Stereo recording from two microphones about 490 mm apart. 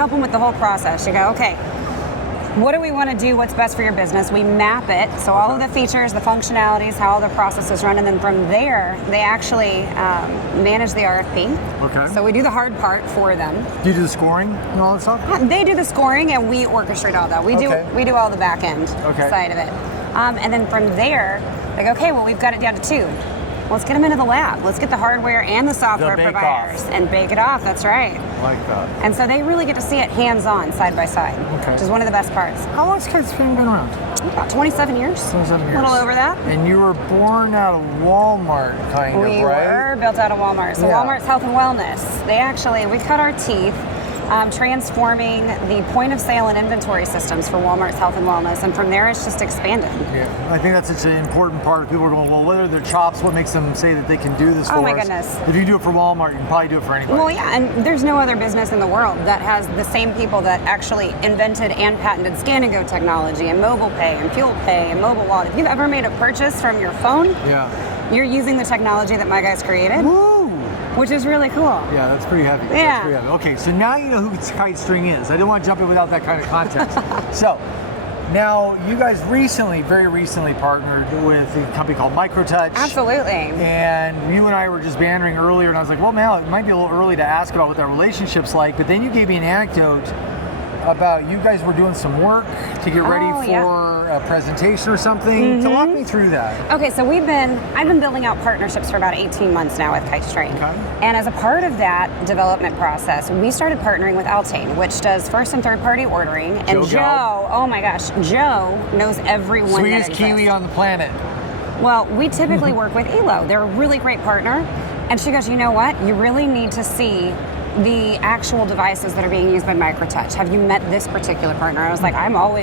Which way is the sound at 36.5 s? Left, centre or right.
Left.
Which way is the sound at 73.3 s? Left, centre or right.
Left.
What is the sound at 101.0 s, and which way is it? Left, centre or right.
Speech, right.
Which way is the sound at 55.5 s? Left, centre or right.
Left.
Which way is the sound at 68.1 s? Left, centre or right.
Right.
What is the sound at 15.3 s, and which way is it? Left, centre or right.
A woman's voice, right.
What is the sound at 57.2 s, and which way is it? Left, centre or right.
A woman's voice, right.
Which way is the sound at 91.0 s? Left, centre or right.
Left.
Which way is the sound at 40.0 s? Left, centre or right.
Right.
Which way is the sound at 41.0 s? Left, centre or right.
Right.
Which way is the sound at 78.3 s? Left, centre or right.
Left.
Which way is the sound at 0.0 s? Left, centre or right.
Right.